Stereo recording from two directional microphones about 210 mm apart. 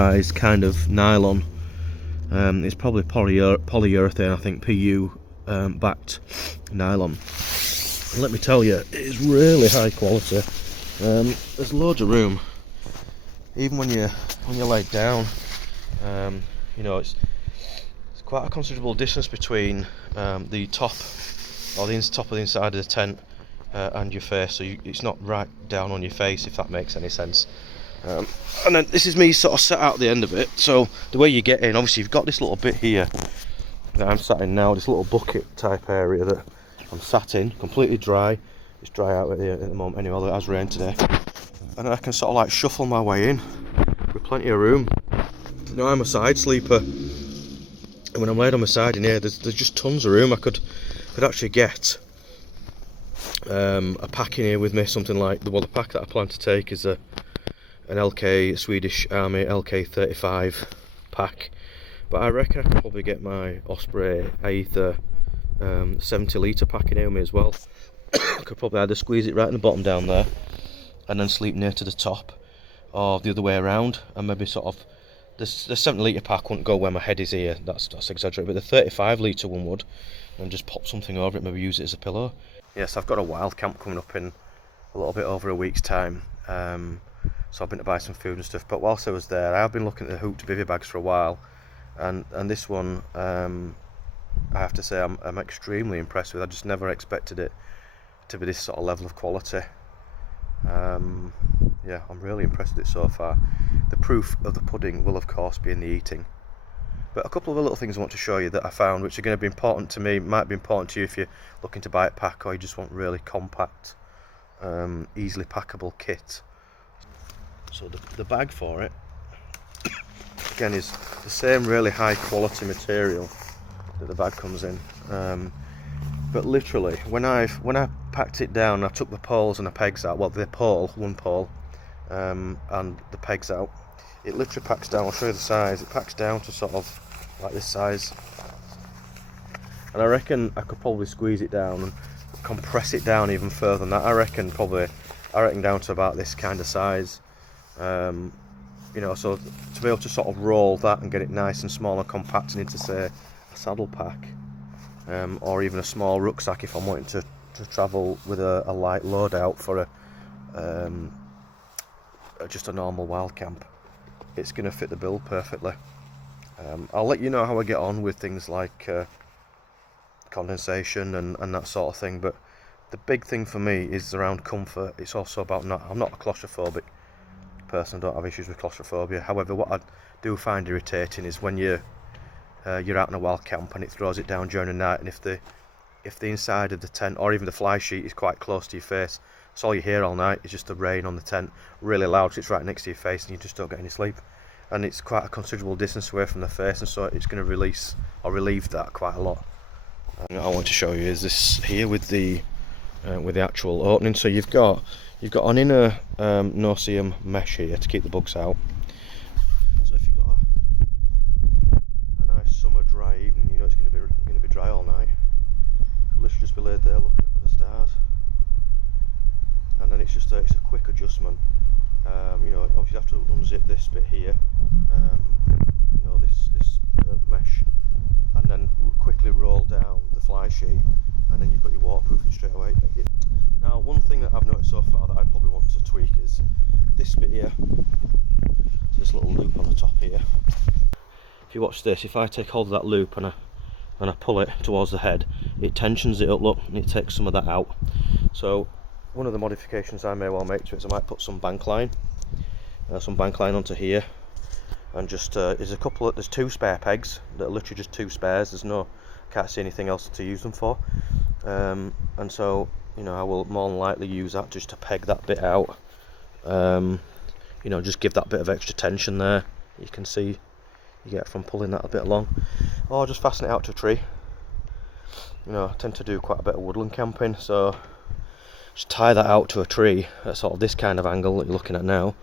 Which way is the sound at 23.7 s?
5° left (ahead or behind).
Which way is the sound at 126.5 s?
5° right (ahead or behind).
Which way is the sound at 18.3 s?
Centre (ahead or behind).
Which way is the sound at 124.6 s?
5° right (ahead or behind).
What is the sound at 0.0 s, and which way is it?
Speech, 10° right (ahead or behind).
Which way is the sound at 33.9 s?
15° right (ahead or behind).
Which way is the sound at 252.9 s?
5° left (ahead or behind).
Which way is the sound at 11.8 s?
5° left (ahead or behind).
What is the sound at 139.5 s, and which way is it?
Speech, 5° left (ahead or behind).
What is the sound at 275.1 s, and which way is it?
Speech, 5° left (ahead or behind).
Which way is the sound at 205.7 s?
5° left (ahead or behind).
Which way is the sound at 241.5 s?
30° right (ahead or behind).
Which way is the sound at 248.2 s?
25° right (ahead or behind).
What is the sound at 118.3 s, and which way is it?
Speech, 45° left (ahead or behind).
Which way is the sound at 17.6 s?
Centre (ahead or behind).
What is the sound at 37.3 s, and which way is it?
Speech, 30° right (ahead or behind).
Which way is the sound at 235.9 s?
10° left (ahead or behind).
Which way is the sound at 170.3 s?
5° right (ahead or behind).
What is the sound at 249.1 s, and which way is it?
Speech, 10° right (ahead or behind).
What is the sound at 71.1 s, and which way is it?
Speech, centre (ahead or behind).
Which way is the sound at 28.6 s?
15° left (ahead or behind).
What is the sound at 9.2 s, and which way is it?
Speech, 15° left (ahead or behind).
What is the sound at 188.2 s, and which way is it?
Speech, 5° right (ahead or behind).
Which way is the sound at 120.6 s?
Centre (ahead or behind).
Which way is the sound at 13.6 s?
15° left (ahead or behind).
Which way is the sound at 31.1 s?
25° left (ahead or behind).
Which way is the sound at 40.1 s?
5° right (ahead or behind).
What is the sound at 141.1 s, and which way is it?
Speech, 5° right (ahead or behind).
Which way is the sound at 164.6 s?
5° right (ahead or behind).